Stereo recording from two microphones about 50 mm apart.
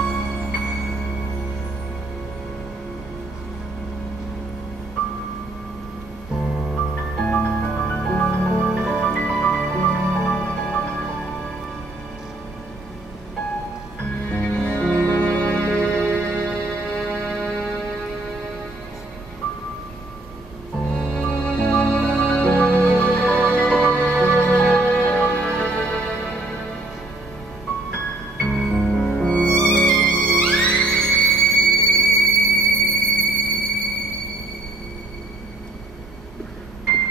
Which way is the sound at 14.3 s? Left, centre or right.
Left.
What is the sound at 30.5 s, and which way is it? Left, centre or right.
Music, left.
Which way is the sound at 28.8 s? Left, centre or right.
Centre.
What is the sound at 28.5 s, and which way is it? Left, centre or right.
Music, centre.